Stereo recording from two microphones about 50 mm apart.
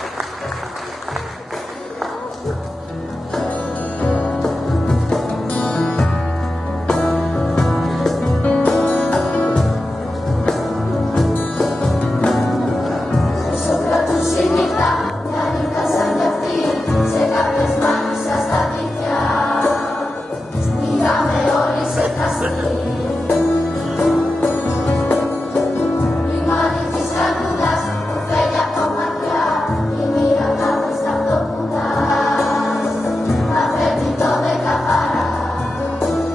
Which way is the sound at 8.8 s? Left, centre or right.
Left.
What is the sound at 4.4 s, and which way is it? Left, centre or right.
Music, centre.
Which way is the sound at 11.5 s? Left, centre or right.
Centre.